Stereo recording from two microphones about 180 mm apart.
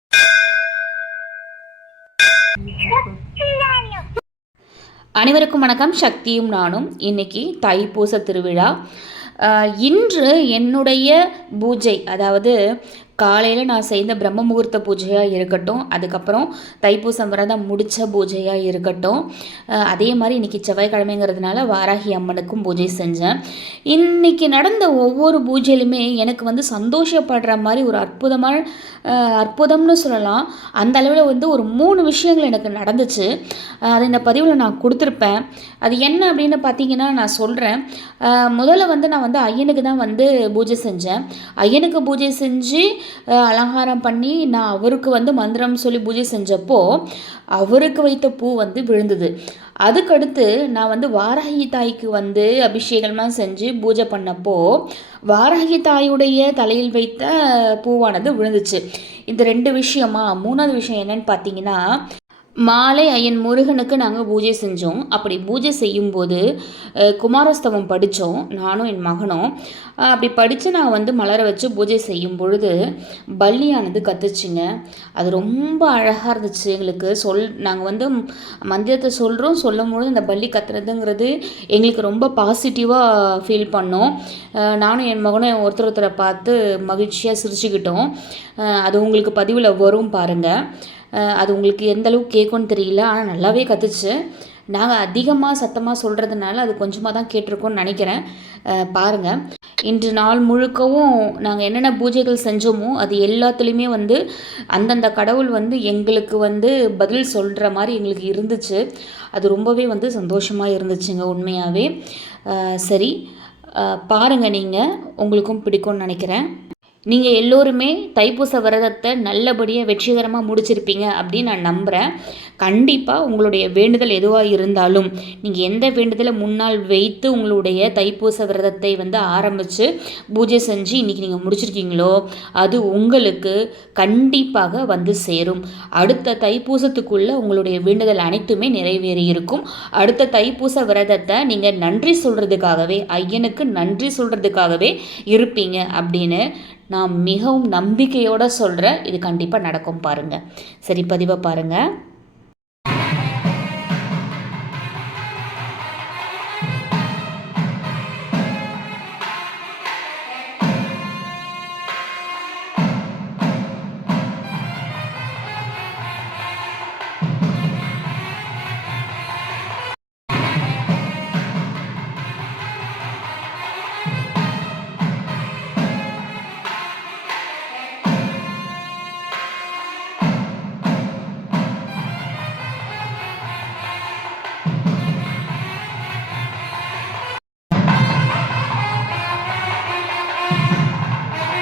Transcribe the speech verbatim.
அனைவருக்கும் வணக்கம். சக்தியும் நானும். இன்னைக்கு தைப்பூச திருவிழா. இன்று என்னுடைய பூஜை, அதாவது காலையில் நான் செய்த பிரம்ம முகூர்த்த பூஜையாக இருக்கட்டும், அதுக்கப்புறம் தைப்பூசம் விரதம் முடித்த பூஜையாக இருக்கட்டும், அதே மாதிரி இன்றைக்கி செவ்வாய்க்கிழமைங்கிறதுனால வாராகி அம்மனுக்கும் பூஜை செஞ்சேன். இன்றைக்கி நடந்த ஒவ்வொரு பூஜையிலுமே எனக்கு வந்து சந்தோஷப்படுற மாதிரி ஒரு அற்புதமான அற்புதம்னு சொல்லலாம். அந்த அளவில் வந்து ஒரு மூணு விஷயங்கள் எனக்கு நடந்துச்சு. அது இந்த பதிவில் நான் கொடுத்துருப்பேன். அது என்ன அப்படின்னு பார்த்தீங்கன்னா நான் சொல்கிறேன். முதல்ல வந்து நான் வந்து ஐயனுக்கு தான் வந்து பூஜை செஞ்சேன். ஐயனுக்கு பூஜை செஞ்சு அலங்காரம் பண்ணி நான் அவருக்கு வந்து மந்திரம் சொல்லி பூஜை செஞ்சப்போ அவருக்கு வைத்த பூ வந்து விழுந்தது. அதுக்கடுத்து நான் வந்து வாராகி தாய்க்கு வந்து அபிஷேகமாக செஞ்சு பூஜை பண்ணப்போ வாராகி தாயுடைய தலையில் வைத்த பூவானது விழுந்துச்சு. இந்த ரெண்டு விஷயமா. மூணாவது விஷயம் என்னன்னு பார்த்தீங்கன்னா, மாலை ஐயன் முருகனுக்கு நாங்கள் பூஜை செஞ்சோம். அப்படி பூஜை செய்யும்போது குமாரஸ்தவம் படித்தோம், நானும் என் மகனும். அப்படி படித்து நான் வந்து மலர வச்சு பூஜை செய்யும் பொழுது பல்லியானது கத்துச்சுங்க. அது ரொம்ப அழகாக இருந்துச்சு எங்களுக்கு. சொல் நாங்கள் வந்து மந்திரத்தை சொல்கிறோம், சொல்லும் பொழுது அந்த பல்லி கத்துறதுங்கிறது எங்களுக்கு ரொம்ப பாசிட்டிவாக ஃபீல் பண்ணோம். நானும் என் மகனும் ஒருத்தர் ஒருத்தரை பார்த்து மகிழ்ச்சியாக சிரிச்சுக்கிட்டோம். அது உங்களுக்கு பதிவில் வரும் பாருங்கள். அது உங்களுக்கு எந்த அளவுக்கு கேட்கும்னு தெரியல, ஆனால் நல்லாவே கத்துச்சு. நாங்கள் அதிகமாக சத்தமாக சொல்கிறதுனால அது கொஞ்சமாக தான் கேட்டிருக்கோன்னு நினைக்கிறேன். பாருங்கள், இன்று நாள் முழுக்கவும் நாங்கள் என்னென்ன பூஜைகள் செஞ்சோமோ அது எல்லாத்துலேயுமே வந்து அந்தந்த கடவுள் வந்து எங்களுக்கு வந்து பதில் சொல்கிற மாதிரி எங்களுக்கு இருந்துச்சு. அது ரொம்பவே வந்து சந்தோஷமாக இருந்துச்சுங்க உண்மையாகவே. சரி, பாருங்கள், நீங்கள் உங்களுக்கும் பிடிக்கும்னு நினைக்கிறேன். நீங்கள் எல்லோருமே தைப்பூச விரதத்தை நல்லபடியாக வெற்றிகரமாக முடிச்சிருப்பீங்க அப்படின்னு நான் நம்புகிறேன். கண்டிப்பாக உங்களுடைய வேண்டுதல் எதுவாக இருந்தாலும் நீங்கள் எந்த வேண்டுதலை முன்னால் வைத்து உங்களுடைய தைப்பூச விரதத்தை வந்து ஆரம்பித்து பூஜை செஞ்சு இன்றைக்கி நீங்கள் முடிச்சிருக்கீங்களோ அது உங்களுக்கு கண்டிப்பாக வந்து சேரும். அடுத்த தைப்பூசத்துக்குள்ளே உங்களுடைய வேண்டுதல் அனைத்துமே நிறைவேறி இருக்கும். அடுத்த தைப்பூச விரதத்தை நீங்கள் நன்றி சொல்கிறதுக்காகவே, ஐயனுக்கு நன்றி சொல்கிறதுக்காகவே இருப்பீங்க அப்படின்னு நான் மிகவும் நம்பிக்கையோடு சொல்கிறேன். இது கண்டிப்பாக நடக்கும். பாருங்கள். சரி, பதிவை பாருங்கள்.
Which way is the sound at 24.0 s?
25° right (ahead or behind).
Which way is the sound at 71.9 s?
35° right (ahead or behind).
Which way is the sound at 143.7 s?
30° right (ahead or behind).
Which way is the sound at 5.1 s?
30° right (ahead or behind).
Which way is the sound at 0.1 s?
Centre (ahead or behind).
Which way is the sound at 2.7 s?
30° left (ahead or behind).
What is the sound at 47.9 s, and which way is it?
A woman's voice, 35° right (ahead or behind).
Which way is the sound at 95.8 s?
30° right (ahead or behind).